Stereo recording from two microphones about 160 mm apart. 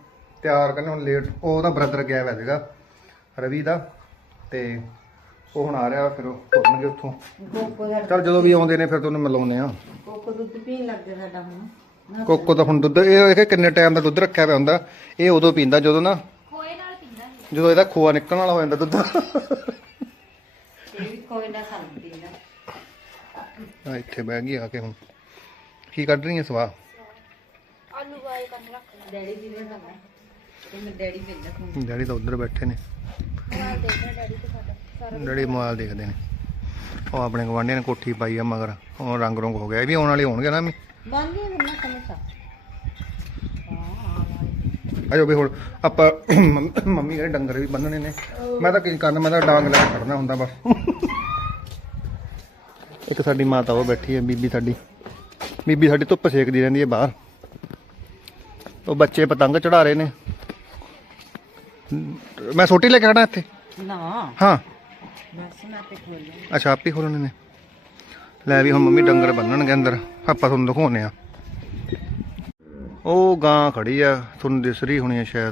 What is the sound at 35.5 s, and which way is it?
A man's voice, 20° right (ahead or behind).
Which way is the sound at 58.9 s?
10° right (ahead or behind).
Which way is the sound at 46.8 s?
20° right (ahead or behind).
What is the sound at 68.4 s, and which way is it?
Speech, 15° right (ahead or behind).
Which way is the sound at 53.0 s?
25° right (ahead or behind).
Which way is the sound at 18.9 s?
15° right (ahead or behind).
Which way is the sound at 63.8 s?
5° left (ahead or behind).